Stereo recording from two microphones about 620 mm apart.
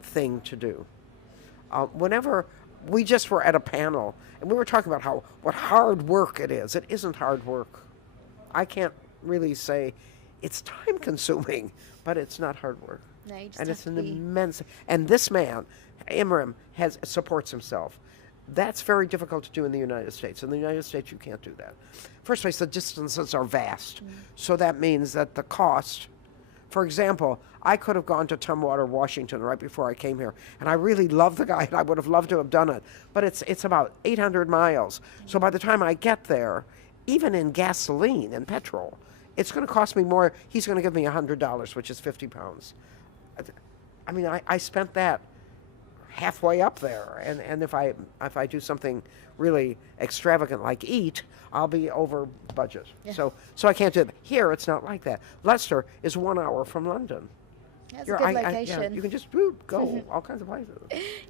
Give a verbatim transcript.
thing to do. Uh, whenever we just were at a panel and we were talking about how what hard work it is. It isn't hard work. I can't really say it's time consuming, but it's not hard work. No, you just and it's an be... immense. And this man, Imran, has supports himself. That's very difficult to do in the United States. In the United States, you can't do that. First place, the distances are vast. Mm. So that means that the cost, for example, I could have gone to Tumwater, Washington right before I came here. And I really love the guy, and I would have loved to have done it. But it's it's about eight hundred miles. Mm. So by the time I get there, even in gasoline and petrol, it's going to cost me more. He's going to give me one hundred dollars, which is fifty pounds. I mean, I, I spent that halfway up there, and, and if I if I do something really extravagant like eat, I'll be over budget. Yeah. So so I can't do it. Here, it's not like that. Leicester is one hour from London. That's You're, a good I, location. I, yeah, you can just woo, go all kinds of places.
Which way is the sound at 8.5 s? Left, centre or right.
Left.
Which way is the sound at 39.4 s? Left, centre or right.
Left.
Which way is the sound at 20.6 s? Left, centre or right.
Left.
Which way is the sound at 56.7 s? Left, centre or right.
Left.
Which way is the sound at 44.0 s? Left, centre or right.
Left.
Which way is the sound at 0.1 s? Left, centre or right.
Left.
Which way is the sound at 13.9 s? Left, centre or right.
Left.